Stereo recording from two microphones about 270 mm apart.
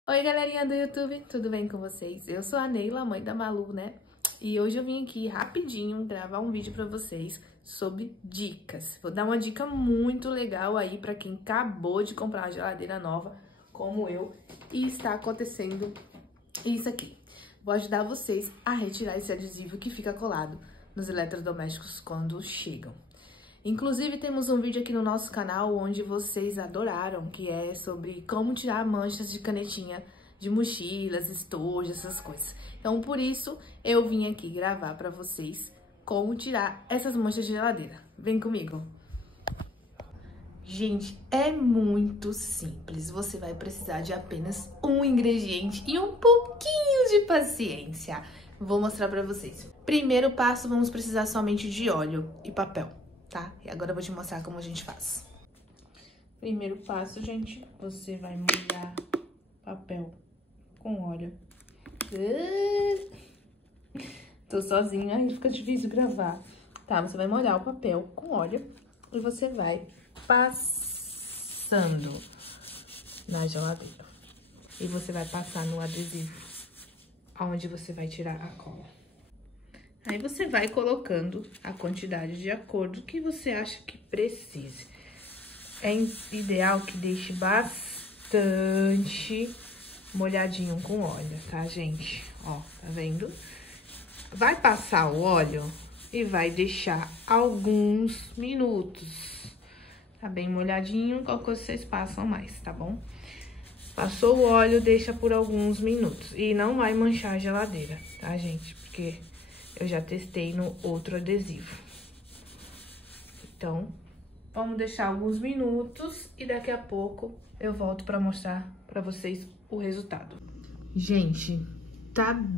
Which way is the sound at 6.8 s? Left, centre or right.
Centre.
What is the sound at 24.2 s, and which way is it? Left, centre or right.
A woman's voice, centre.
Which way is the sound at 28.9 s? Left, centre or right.
Centre.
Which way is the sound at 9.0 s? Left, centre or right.
Centre.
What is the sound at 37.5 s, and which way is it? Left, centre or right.
A woman's voice, centre.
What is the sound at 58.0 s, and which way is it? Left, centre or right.
A woman's voice, centre.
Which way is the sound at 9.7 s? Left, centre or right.
Centre.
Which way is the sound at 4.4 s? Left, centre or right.
Centre.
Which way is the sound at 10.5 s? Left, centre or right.
Centre.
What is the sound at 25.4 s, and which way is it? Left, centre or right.
A woman's voice, centre.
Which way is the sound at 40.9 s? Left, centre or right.
Centre.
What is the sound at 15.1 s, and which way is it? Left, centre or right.
A woman's voice, centre.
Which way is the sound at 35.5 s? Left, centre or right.
Centre.